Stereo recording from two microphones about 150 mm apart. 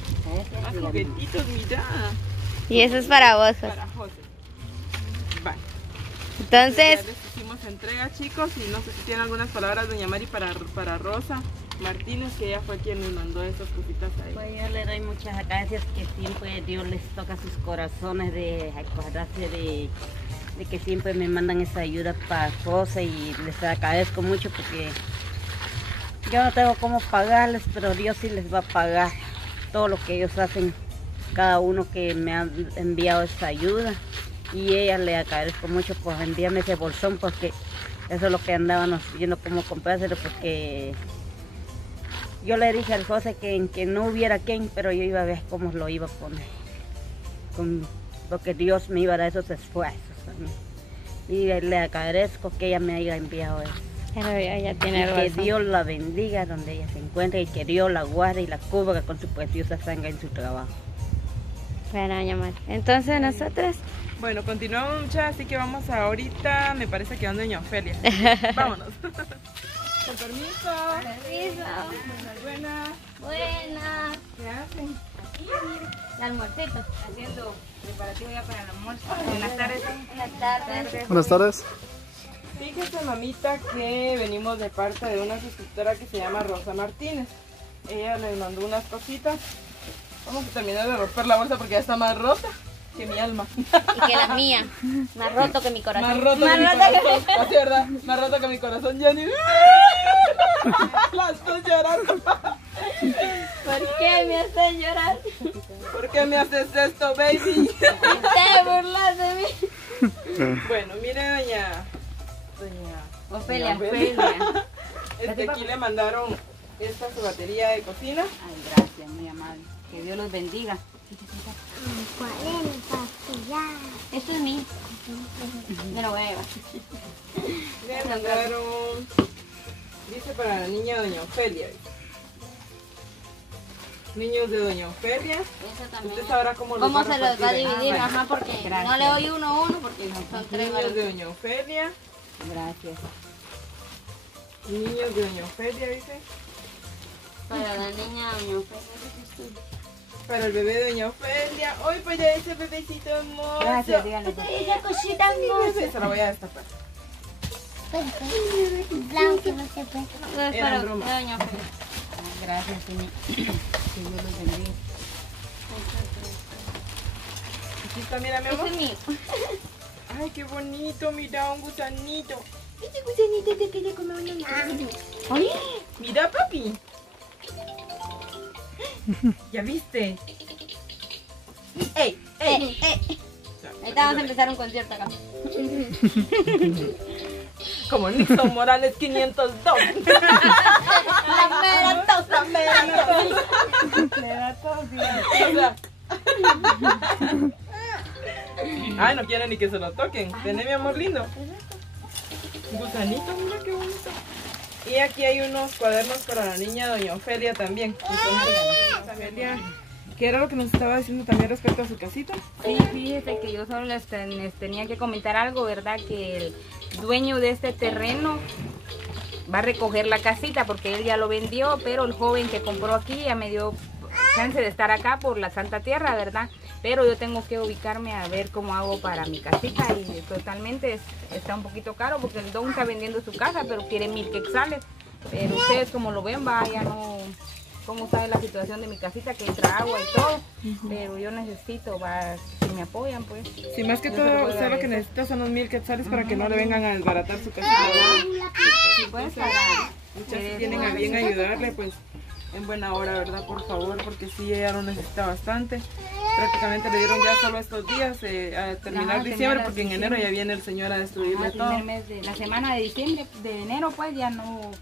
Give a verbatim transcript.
Ah, juguetitos, mira. Y eso es para vos, José. Para José. Vale. Entonces... Ya les hicimos entrega, chicos, y no sé si tienen algunas palabras, doña Mari, para, para Rosa Martínez, que ella fue quien nos mandó esas cositas ahí. Pues yo le doy muchas gracias, que siempre Dios les toca sus corazones de acordarse de, de que siempre me mandan esa ayuda para Rosa, y les agradezco mucho porque yo no tengo cómo pagarles, pero Dios sí les va a pagar todo lo que ellos hacen, cada uno que me ha enviado esta ayuda. Y ella le agradezco mucho por enviarme ese bolsón, porque eso es lo que andábamos viendo cómo comprárselo, porque yo le dije al José que, que no hubiera quien, pero yo iba a ver cómo lo iba a poner, con, porque Dios me iba a dar esos esfuerzos a mí. Y le agradezco que ella me haya enviado eso. Pero ella tiene y que Dios la bendiga donde ella se encuentre, y que Dios la guarde y la cubra con su preciosa sangre en su trabajo. Bueno, doña Mari. Entonces nosotros... Bueno, continuamos, muchachas, así que vamos ahorita, me parece que anda doña Ofelia. Vámonos. Con permiso. Permiso. Buenas, buenas. Buenas. ¿Qué hacen? Aquí, el almuercito. Haciendo preparativo ya para el almuerzo. Buenas tardes. Buenas tardes. Buenas tardes. Fíjese, mamita, que venimos de parte de una suscriptora que se llama Rosa Martínez. Ella le mandó unas cositas. Vamos a terminar de romper la bolsa porque ya está más rota que mi alma. Y que la mía. Más roto que mi corazón. Más roto más que roto mi corazón. Que... Así, ¿verdad? Más roto que mi corazón, Jenny. La estoy llorando. ¿Por qué me haces llorar? ¿Por qué me haces esto, baby? Te burlas de mí. Bueno, mire, doña... Doña... Ofelia. Ofelia. Este, aquí le mandaron esta su batería de cocina. Ay, gracias, muy amable. Que Dios los bendiga. cuarenta pastillas. Esto es mío. Me lo voy a llevar. Le mandaron, dice, para la niña doña Ofelia. Niños de doña Ofelia. Eso también. Usted sabrá cómo, ¿Cómo se los va a dividir, ah, ajá, porque gracias. No le doy uno a uno porque son tres. Niños de doña Ofelia. Gracias. Niños de doña Ofelia, dice. Para la niña doña Ofelia. Para el bebé de doña Ofelia. Hoy para ese bebecito hermoso. Gracias, díganle. Esa cosita hermosa. Se la voy a destapar. Blanco, no se puede. No, es para doña Ofelia. Gracias, señor. Que Dios los bendiga. Aquí está, mira, mi amor. Ese es mío. Ay, qué bonito, mira, un gusanito. Este gusanito te quería comer una niña. Oye, mira, papi. ¿Ya viste? ¡Ey! ¡Ey! ¡Ey! Ahorita vamos a empezar un concierto acá. Como Nixon Morales quinientos dos. La mera tos, la mera tos. Le da tos, o sea. Ay, no quieren ni que se lo toquen. Tené, mi amor lindo. Gusanito, mira qué bonito. Y aquí hay unos cuadernos para la niña doña Ofelia también. Entonces, Ofelia, ¿qué era lo que nos estaba diciendo también respecto a su casita? Sí, fíjese que yo solo les, ten, les tenía que comentar algo, ¿verdad? Que el dueño de este terreno va a recoger la casita porque él ya lo vendió, pero el joven que compró aquí ya me dio chance de estar acá por la Santa Tierra, ¿verdad? Pero yo tengo que ubicarme a ver cómo hago para mi casita y totalmente es, está un poquito caro porque el don está vendiendo su casa, pero quiere mil quetzales. Pero ustedes como lo ven, vaya, no... Cómo sabe la situación de mi casita, que entra agua y todo, uh-huh. Pero yo necesito, va, si me apoyan, pues. Sí, más que yo todo, usted lo que necesita son los mil quetzales uh-huh. Para que no le vengan a desbaratar su casita. Sí, pues, para... Muchas si tienen a bien ayudarle, pues, en buena hora, ¿verdad? Por favor, porque sí, ella lo necesita bastante. Prácticamente le dieron ya solo estos días eh, a terminar no, diciembre, porque en enero ya viene el señor a destruirle ah, todo. Mes de, la semana de diciembre, de enero, pues, ya no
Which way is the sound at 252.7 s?
20° left (ahead or behind).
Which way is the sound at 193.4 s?
20° left (ahead or behind).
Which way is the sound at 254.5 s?
15° left (ahead or behind).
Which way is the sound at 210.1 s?
90° left.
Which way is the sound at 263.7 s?
10° right (ahead or behind).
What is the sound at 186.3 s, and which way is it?
Speech, 50° right (ahead or behind).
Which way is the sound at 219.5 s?
5° left (ahead or behind).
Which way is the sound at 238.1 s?
30° left (ahead or behind).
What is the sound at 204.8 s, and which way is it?
Speech, 15° left (ahead or behind).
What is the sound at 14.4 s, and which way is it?
Music, 20° right (ahead or behind).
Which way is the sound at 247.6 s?
Centre (ahead or behind).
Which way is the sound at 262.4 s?
55° right (ahead or behind).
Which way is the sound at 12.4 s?
25° left (ahead or behind).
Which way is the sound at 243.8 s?
90° left.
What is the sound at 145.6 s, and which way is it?
Speech, 25° left (ahead or behind).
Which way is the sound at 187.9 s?
15° left (ahead or behind).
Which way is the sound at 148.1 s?
25° left (ahead or behind).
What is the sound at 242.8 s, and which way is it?
Speech, centre (ahead or behind).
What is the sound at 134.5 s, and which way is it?
Speech, 20° left (ahead or behind).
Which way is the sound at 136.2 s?
20° left (ahead or behind).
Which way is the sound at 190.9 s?
15° left (ahead or behind).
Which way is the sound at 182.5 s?
25° left (ahead or behind).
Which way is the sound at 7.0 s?
25° left (ahead or behind).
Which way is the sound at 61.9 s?
Centre (ahead or behind).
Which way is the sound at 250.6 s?
75° left (ahead or behind).